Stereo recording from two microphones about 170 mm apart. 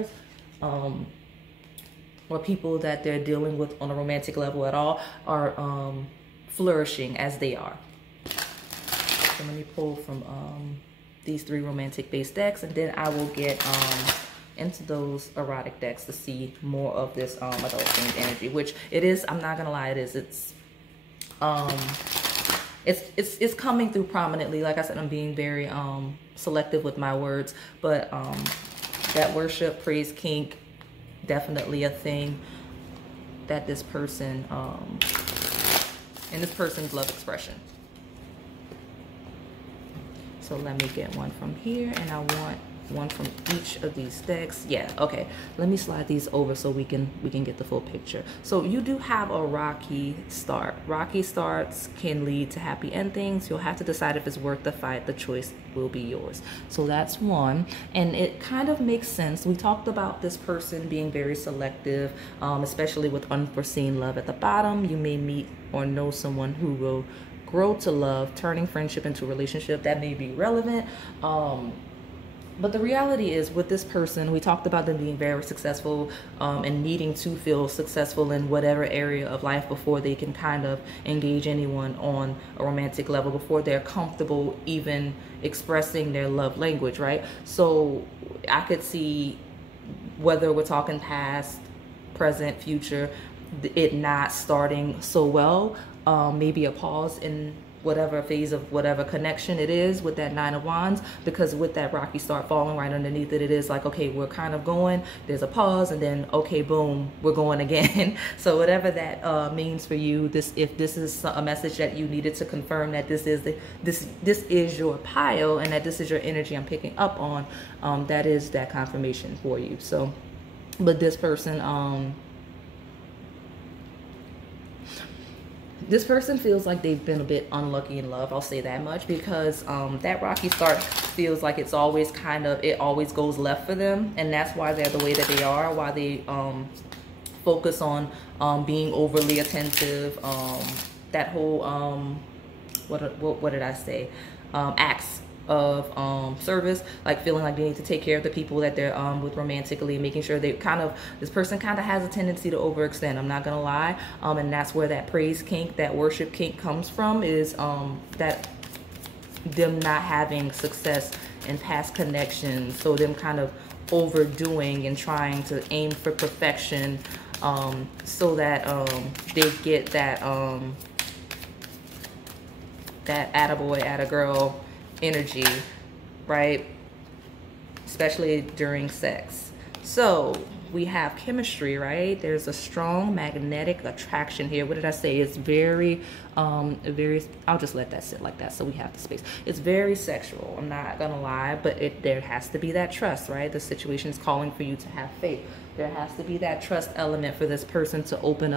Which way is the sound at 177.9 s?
Centre (ahead or behind).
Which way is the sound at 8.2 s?
25° left (ahead or behind).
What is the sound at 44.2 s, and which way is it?
Speech, centre (ahead or behind).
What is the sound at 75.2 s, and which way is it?
Speech, 5° right (ahead or behind).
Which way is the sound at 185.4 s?
45° right (ahead or behind).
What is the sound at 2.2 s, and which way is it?
Speech, centre (ahead or behind).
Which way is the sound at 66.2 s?
Centre (ahead or behind).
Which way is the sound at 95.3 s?
50° right (ahead or behind).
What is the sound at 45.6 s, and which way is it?
Speech, 25° right (ahead or behind).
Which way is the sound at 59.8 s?
20° right (ahead or behind).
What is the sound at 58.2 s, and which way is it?
A woman's voice, 15° right (ahead or behind).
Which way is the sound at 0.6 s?
70° right (ahead or behind).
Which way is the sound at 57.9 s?
30° right (ahead or behind).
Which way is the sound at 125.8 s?
55° right (ahead or behind).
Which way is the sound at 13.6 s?
20° left (ahead or behind).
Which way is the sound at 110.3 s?
40° right (ahead or behind).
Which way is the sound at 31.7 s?
Centre (ahead or behind).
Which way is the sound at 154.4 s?
10° right (ahead or behind).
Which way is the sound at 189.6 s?
15° right (ahead or behind).